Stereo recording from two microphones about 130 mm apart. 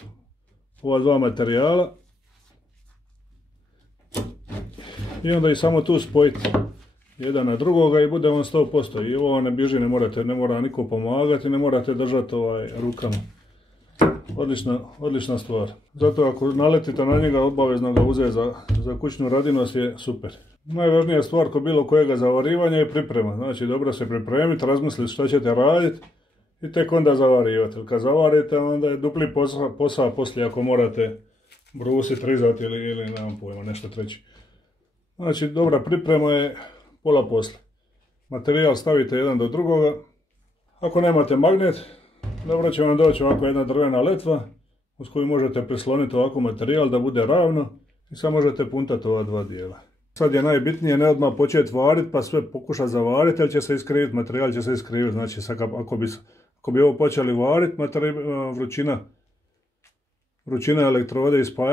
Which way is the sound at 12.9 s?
25° left (ahead or behind).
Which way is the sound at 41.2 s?
50° left (ahead or behind).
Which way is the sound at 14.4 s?
40° left (ahead or behind).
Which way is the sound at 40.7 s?
50° left (ahead or behind).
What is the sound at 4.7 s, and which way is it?
Speech, 35° left (ahead or behind).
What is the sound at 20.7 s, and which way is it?
Speech, 40° left (ahead or behind).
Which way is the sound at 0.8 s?
35° left (ahead or behind).